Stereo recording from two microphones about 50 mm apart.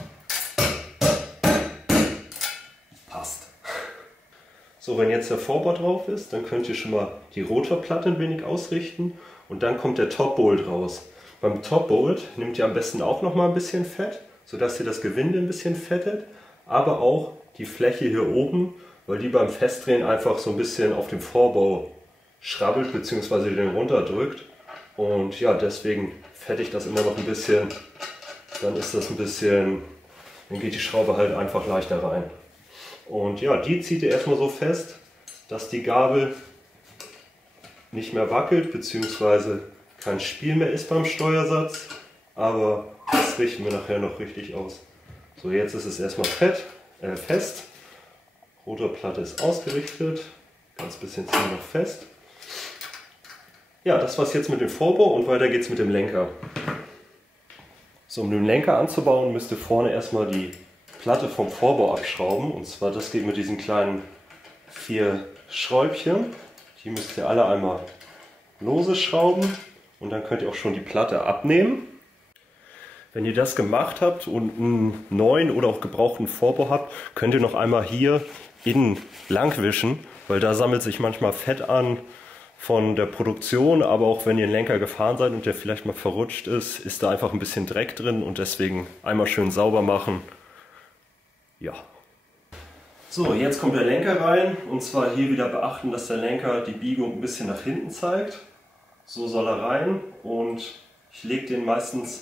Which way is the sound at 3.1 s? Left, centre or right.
Centre.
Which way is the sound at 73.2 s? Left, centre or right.
Left.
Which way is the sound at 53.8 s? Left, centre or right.
Centre.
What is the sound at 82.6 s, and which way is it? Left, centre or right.
Speech, left.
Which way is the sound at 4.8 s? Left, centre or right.
Centre.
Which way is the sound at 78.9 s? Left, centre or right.
Centre.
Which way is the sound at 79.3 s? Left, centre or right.
Centre.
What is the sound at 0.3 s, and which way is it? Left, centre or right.
Music, centre.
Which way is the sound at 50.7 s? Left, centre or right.
Centre.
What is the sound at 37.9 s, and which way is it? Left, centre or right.
Speech, centre.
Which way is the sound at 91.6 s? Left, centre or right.
Left.